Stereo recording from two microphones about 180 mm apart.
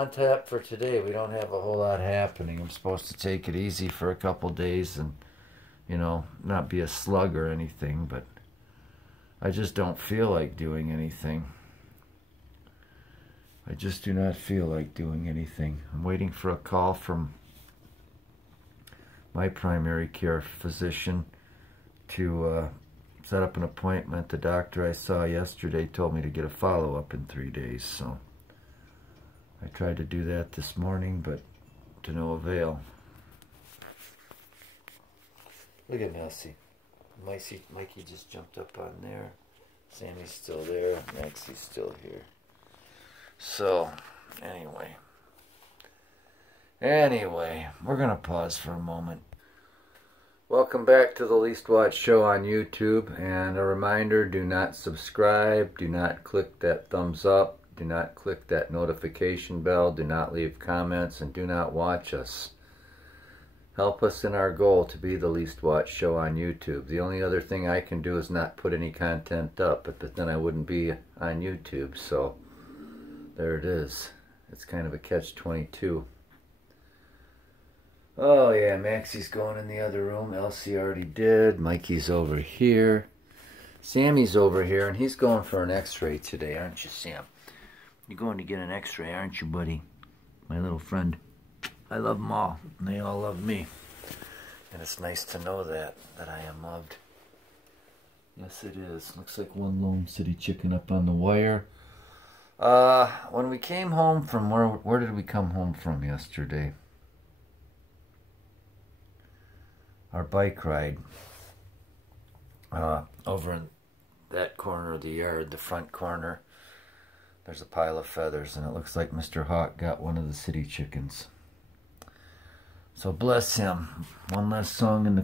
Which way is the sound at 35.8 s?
50° left (ahead or behind).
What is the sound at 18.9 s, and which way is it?
Speech, 10° right (ahead or behind).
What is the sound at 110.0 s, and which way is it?
Speech, 15° right (ahead or behind).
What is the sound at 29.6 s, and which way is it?
Speech, 15° right (ahead or behind).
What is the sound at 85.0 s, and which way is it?
Speech, 10° left (ahead or behind).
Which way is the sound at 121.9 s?
10° right (ahead or behind).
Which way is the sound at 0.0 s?
30° left (ahead or behind).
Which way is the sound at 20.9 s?
10° right (ahead or behind).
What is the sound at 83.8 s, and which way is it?
Speech, 30° right (ahead or behind).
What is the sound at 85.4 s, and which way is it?
Speech, 25° left (ahead or behind).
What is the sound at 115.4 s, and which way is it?
Speech, 15° right (ahead or behind).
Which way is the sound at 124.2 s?
10° right (ahead or behind).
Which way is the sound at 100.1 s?
40° right (ahead or behind).